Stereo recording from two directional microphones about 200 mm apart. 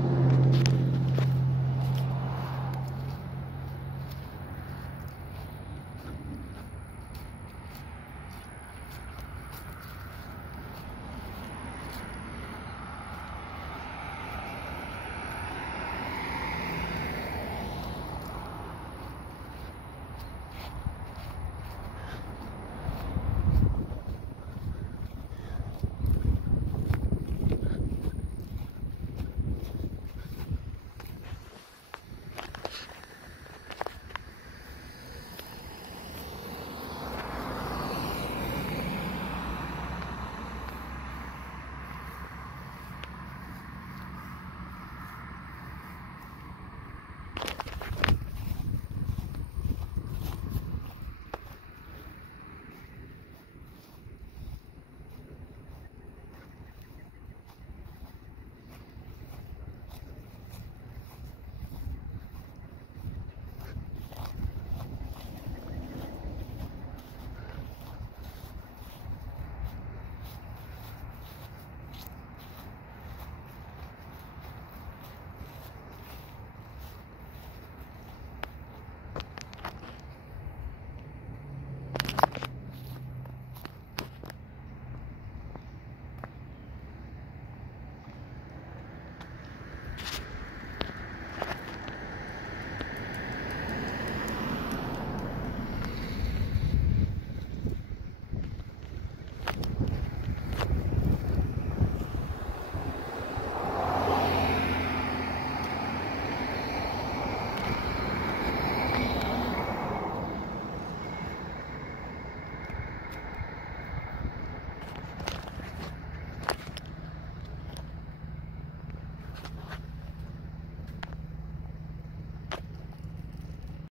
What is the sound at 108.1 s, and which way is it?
Vehicle, 50° left (ahead or behind).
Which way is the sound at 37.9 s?
35° left (ahead or behind).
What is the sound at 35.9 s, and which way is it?
Vehicle, 40° right (ahead or behind).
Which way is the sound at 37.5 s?
15° left (ahead or behind).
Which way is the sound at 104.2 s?
40° left (ahead or behind).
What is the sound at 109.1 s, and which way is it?
Vehicle, 25° left (ahead or behind).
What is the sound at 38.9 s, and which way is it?
Vehicle, 40° left (ahead or behind).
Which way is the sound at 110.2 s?
40° right (ahead or behind).